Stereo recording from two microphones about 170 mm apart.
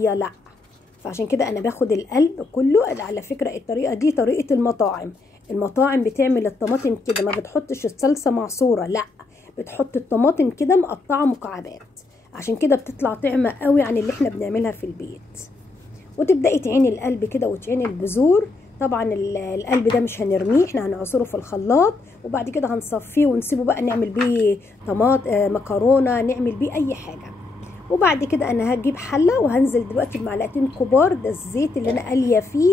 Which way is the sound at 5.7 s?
15° left (ahead or behind).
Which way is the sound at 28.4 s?
15° left (ahead or behind).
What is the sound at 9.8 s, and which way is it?
Speech, 15° left (ahead or behind).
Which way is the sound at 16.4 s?
15° left (ahead or behind).